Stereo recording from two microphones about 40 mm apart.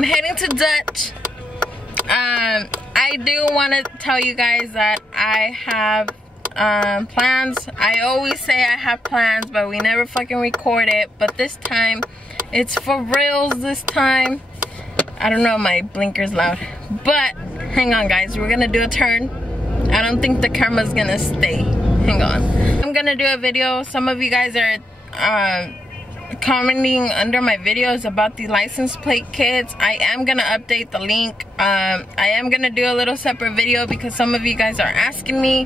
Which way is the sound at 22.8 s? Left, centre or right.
Centre.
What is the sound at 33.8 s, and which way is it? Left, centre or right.
Speech, left.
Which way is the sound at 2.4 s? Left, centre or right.
Centre.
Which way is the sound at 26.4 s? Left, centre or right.
Centre.